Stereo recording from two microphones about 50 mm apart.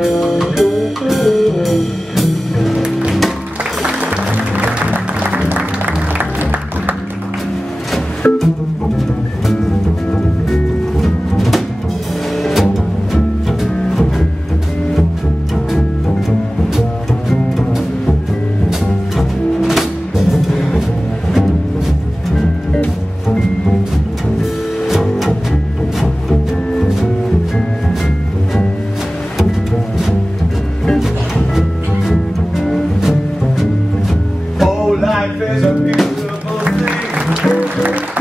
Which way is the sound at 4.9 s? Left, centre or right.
Right.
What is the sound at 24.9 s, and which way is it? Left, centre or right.
Music, centre.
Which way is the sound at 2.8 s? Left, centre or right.
Centre.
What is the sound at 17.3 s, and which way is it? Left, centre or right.
Music, centre.